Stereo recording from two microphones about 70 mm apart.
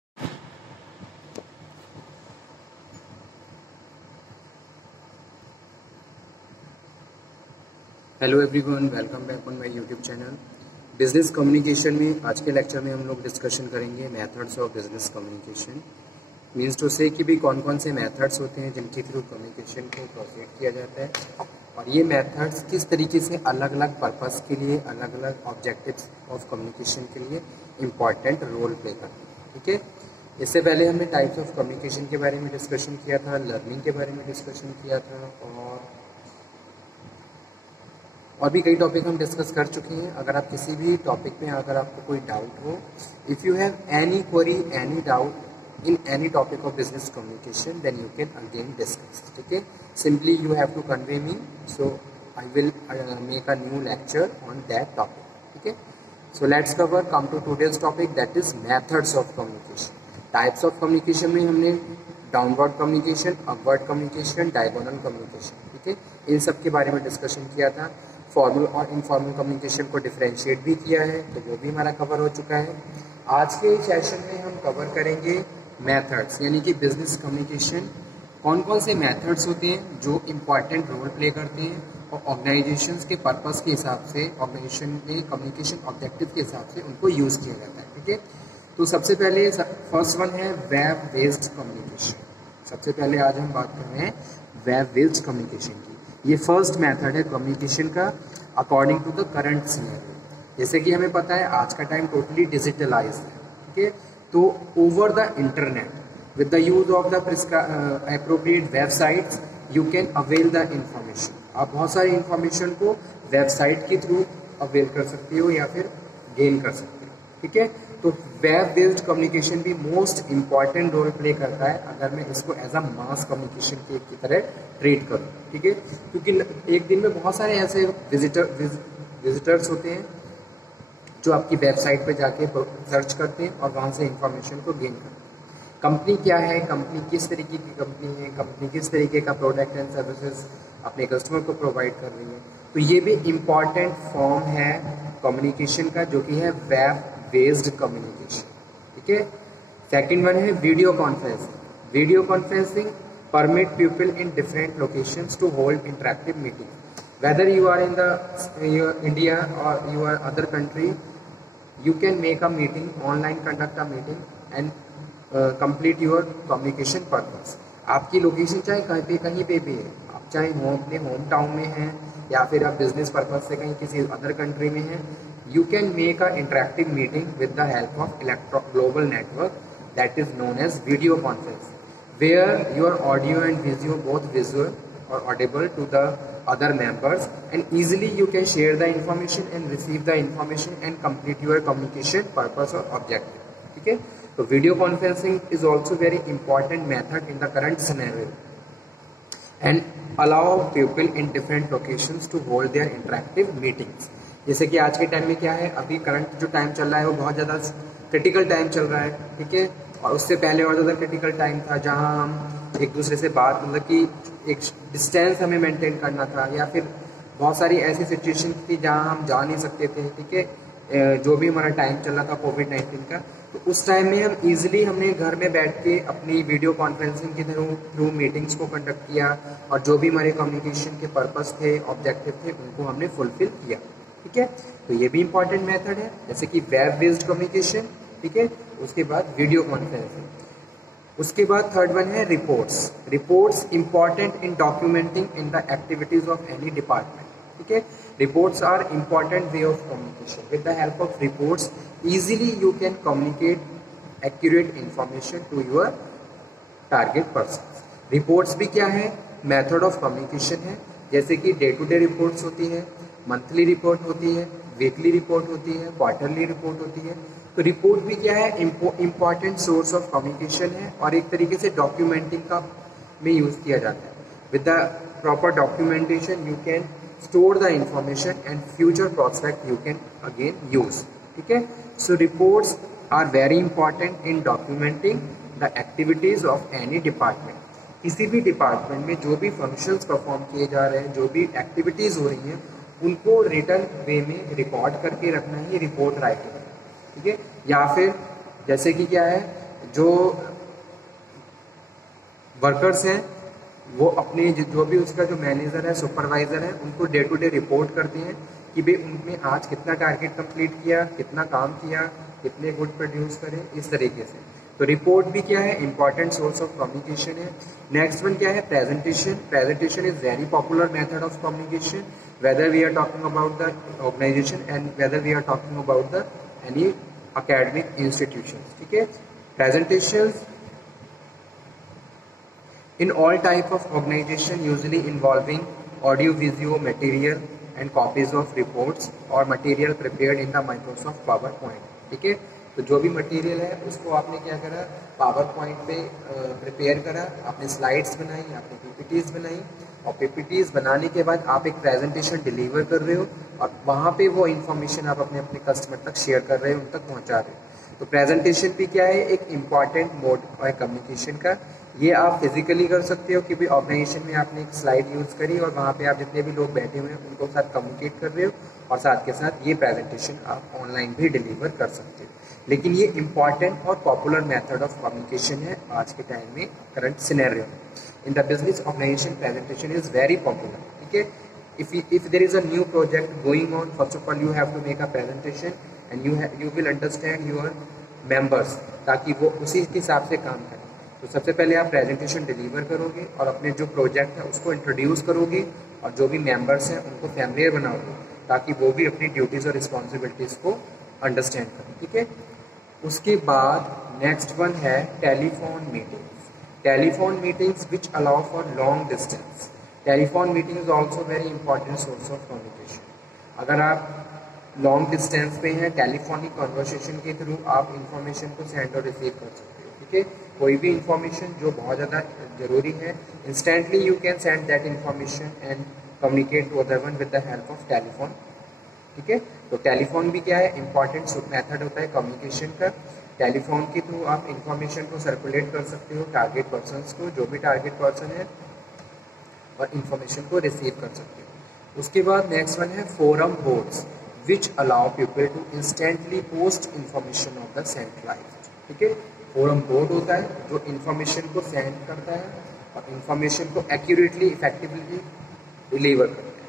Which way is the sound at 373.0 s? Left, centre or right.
Left.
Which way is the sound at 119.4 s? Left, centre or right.
Right.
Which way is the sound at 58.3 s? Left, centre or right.
Right.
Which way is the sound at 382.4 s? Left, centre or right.
Left.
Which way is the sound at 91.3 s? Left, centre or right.
Right.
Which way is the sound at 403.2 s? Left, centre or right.
Left.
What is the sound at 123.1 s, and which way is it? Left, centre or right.
A man's voice, right.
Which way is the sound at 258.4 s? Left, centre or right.
Right.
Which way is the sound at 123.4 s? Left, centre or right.
Right.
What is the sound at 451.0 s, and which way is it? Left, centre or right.
A man's voice, left.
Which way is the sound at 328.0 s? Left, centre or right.
Left.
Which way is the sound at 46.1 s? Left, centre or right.
Right.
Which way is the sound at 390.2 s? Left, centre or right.
Left.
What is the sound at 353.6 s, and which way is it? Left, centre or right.
A man's voice, left.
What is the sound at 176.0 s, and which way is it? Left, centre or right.
A man's voice, right.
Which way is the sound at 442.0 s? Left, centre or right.
Left.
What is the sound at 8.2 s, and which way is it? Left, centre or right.
A man's voice, left.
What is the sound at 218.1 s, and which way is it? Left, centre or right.
Speech, right.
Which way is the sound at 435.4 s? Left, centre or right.
Centre.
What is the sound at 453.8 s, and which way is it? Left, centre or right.
A man's voice, left.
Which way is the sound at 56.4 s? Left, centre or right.
Right.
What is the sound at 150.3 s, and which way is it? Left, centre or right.
A man's voice, right.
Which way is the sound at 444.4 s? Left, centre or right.
Left.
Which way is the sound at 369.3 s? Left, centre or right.
Left.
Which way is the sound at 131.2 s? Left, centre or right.
Right.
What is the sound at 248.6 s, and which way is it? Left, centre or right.
Speech, left.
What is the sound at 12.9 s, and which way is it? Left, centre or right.
A man's voice, right.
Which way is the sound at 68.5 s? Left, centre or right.
Right.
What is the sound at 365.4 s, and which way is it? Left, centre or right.
A man's voice, left.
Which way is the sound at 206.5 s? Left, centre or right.
Right.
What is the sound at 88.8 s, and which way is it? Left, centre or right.
A man's voice, right.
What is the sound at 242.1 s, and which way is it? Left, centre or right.
A man's voice, right.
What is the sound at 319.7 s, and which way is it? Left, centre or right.
A man's voice, left.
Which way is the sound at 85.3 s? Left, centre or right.
Right.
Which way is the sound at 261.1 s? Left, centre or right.
Left.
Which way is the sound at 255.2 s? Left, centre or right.
Right.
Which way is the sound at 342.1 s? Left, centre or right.
Left.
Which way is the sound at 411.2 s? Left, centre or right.
Left.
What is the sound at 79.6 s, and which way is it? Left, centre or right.
A man's voice, right.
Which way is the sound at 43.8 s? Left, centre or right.
Right.